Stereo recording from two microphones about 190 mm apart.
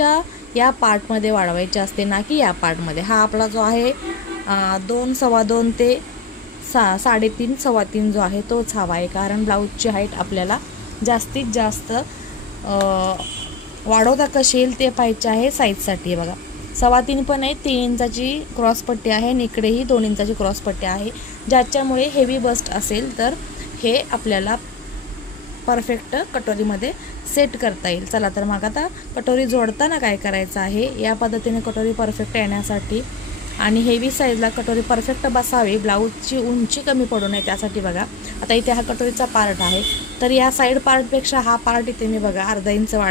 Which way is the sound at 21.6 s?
40° left (ahead or behind).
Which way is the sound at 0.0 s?
45° left (ahead or behind).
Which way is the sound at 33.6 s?
50° left (ahead or behind).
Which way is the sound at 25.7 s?
50° left (ahead or behind).